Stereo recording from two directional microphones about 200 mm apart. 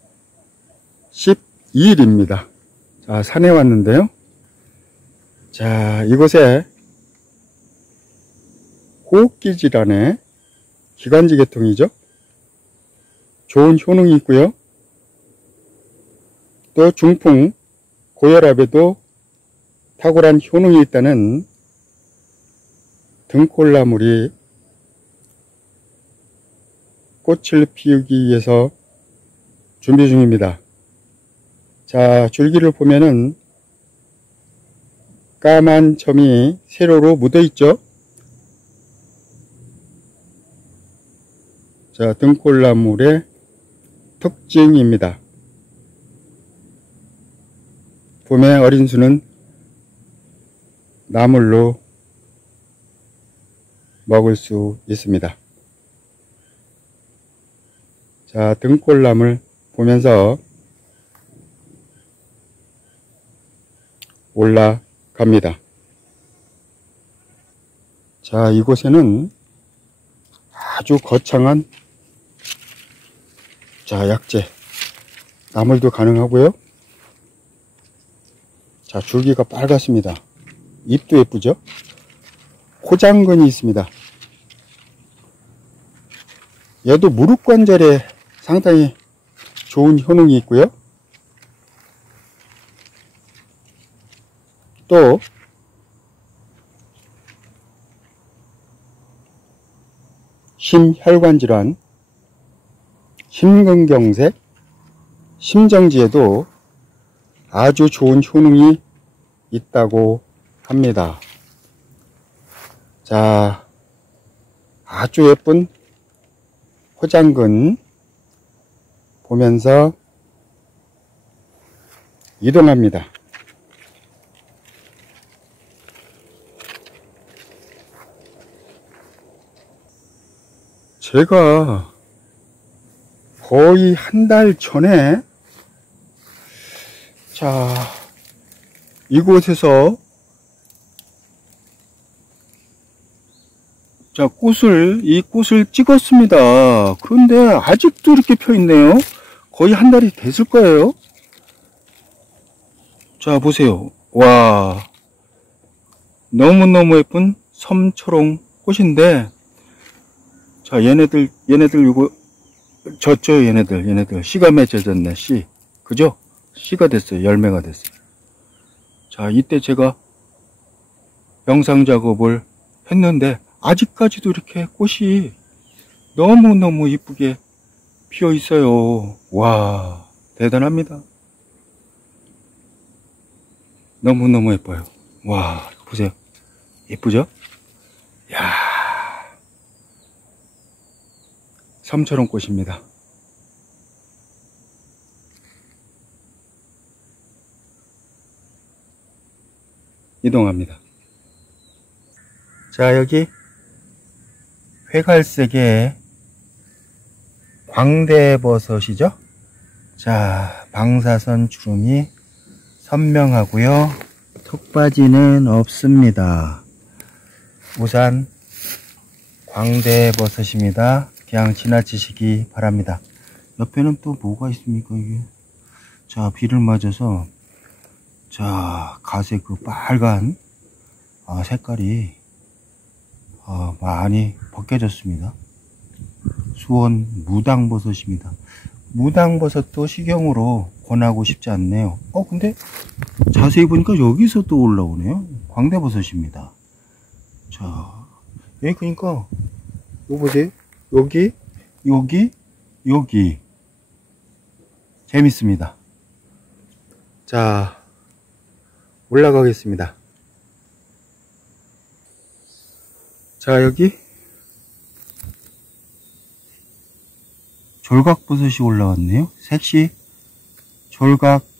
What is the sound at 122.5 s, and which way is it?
Speech, 10° right (ahead or behind).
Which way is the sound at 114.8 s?
Centre (ahead or behind).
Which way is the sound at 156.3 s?
Centre (ahead or behind).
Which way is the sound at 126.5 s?
5° left (ahead or behind).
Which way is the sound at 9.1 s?
Centre (ahead or behind).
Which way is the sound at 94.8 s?
Centre (ahead or behind).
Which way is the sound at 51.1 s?
Centre (ahead or behind).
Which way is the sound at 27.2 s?
Centre (ahead or behind).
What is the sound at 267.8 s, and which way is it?
Speech, 10° left (ahead or behind).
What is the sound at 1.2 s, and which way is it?
Speech, centre (ahead or behind).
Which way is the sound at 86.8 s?
5° left (ahead or behind).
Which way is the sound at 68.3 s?
Centre (ahead or behind).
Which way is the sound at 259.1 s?
10° left (ahead or behind).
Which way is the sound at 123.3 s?
10° left (ahead or behind).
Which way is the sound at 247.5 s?
5° left (ahead or behind).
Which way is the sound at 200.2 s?
5° left (ahead or behind).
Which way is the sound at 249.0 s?
5° left (ahead or behind).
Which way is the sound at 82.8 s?
Centre (ahead or behind).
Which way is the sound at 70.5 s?
5° left (ahead or behind).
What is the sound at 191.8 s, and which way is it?
Speech, centre (ahead or behind).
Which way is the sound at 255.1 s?
5° left (ahead or behind).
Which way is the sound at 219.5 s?
10° left (ahead or behind).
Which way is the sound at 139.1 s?
Centre (ahead or behind).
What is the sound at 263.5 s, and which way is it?
Speech, 10° left (ahead or behind).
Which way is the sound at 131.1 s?
Centre (ahead or behind).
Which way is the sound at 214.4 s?
15° left (ahead or behind).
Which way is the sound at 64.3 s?
Centre (ahead or behind).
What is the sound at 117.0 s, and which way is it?
Speech, centre (ahead or behind).